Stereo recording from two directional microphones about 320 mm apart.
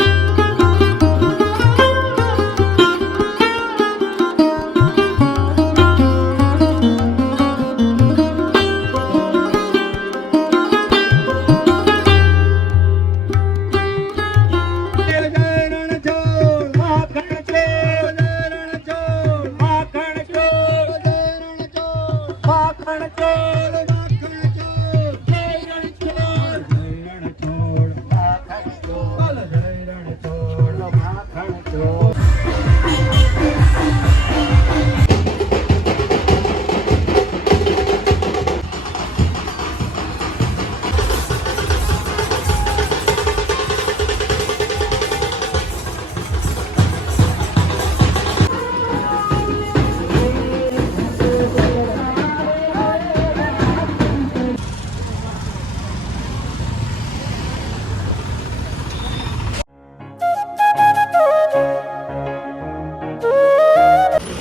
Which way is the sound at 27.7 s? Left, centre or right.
Left.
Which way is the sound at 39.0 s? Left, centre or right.
Left.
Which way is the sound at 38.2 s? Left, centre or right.
Centre.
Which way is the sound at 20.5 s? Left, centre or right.
Centre.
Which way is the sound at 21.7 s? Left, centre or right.
Left.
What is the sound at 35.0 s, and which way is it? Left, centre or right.
Music, left.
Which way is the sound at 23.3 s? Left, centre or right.
Centre.